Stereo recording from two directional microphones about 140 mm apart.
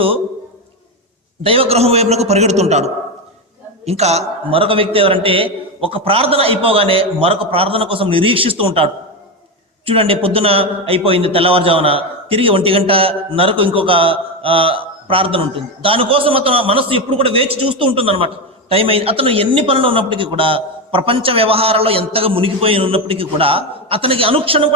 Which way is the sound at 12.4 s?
40° right (ahead or behind).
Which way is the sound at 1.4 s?
40° right (ahead or behind).